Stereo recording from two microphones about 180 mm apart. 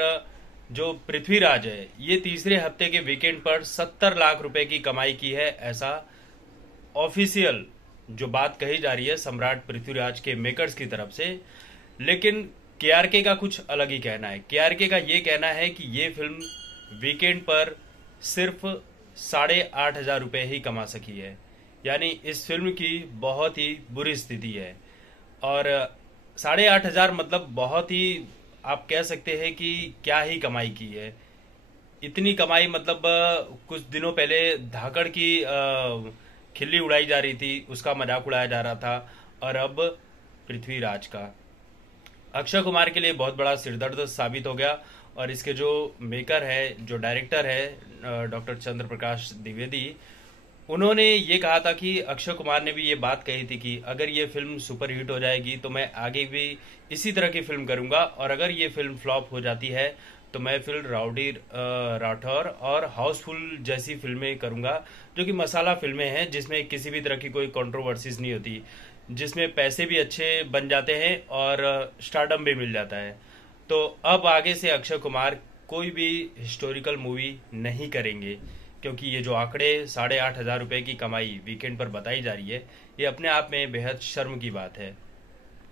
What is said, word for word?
जो पृथ्वीराज है ये तीसरे हफ्ते के वीकेंड पर सत्तर लाख रुपए की कमाई की है, ऐसा ऑफिशियल जो बात कही जा रही है सम्राट पृथ्वीराज के मेकर्स की तरफ से। लेकिन केआरके का कुछ अलग ही कहना है। केआरके का ये कहना है कि ये फिल्म वीकेंड पर सिर्फ साढ़े आठ हजार रुपये ही कमा सकी है, यानी इस फिल्म की बहुत ही बुरी स्थिति है। और साढ़े आठ हजार मतलब बहुत ही आप कह सकते हैं कि क्या ही कमाई की है। इतनी कमाई मतलब कुछ दिनों पहले धाकड़ की खिल्ली उड़ाई जा रही थी, उसका मजाक उड़ाया जा रहा था, और अब पृथ्वीराज का। अक्षय कुमार के लिए बहुत बड़ा सिरदर्द साबित हो गया। और इसके जो मेकर है, जो डायरेक्टर है डॉक्टर चंद्र प्रकाश द्विवेदी, उन्होंने ये कहा था कि अक्षय कुमार ने भी ये बात कही थी कि अगर ये फिल्म सुपर हिट हो जाएगी तो मैं आगे भी इसी तरह की फिल्म करूंगा, और अगर ये फिल्म फ्लॉप हो जाती है तो मैं फिर राउडी राठौर और हाउसफुल जैसी फिल्में करूंगा, जो कि मसाला फिल्में हैं जिसमें किसी भी तरह की कोई कंट्रोवर्सीज नहीं होती, जिसमें पैसे भी अच्छे बन जाते हैं और स्टारडम भी मिल जाता है। तो अब आगे से अक्षय कुमार कोई भी हिस्टोरिकल मूवी नहीं करेंगे, क्योंकि ये जो आंकड़े साढ़े आठ हजार रुपए की कमाई वीकेंड पर बताई जा रही है, ये अपने आप में बेहद शर्म की बात है।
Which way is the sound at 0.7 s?
5° left (ahead or behind).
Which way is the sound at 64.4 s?
5° left (ahead or behind).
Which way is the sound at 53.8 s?
10° left (ahead or behind).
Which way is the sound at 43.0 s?
5° left (ahead or behind).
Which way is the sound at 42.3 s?
10° left (ahead or behind).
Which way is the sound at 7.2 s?
5° left (ahead or behind).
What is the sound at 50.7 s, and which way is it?
A man's voice, 5° left (ahead or behind).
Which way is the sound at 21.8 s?
5° left (ahead or behind).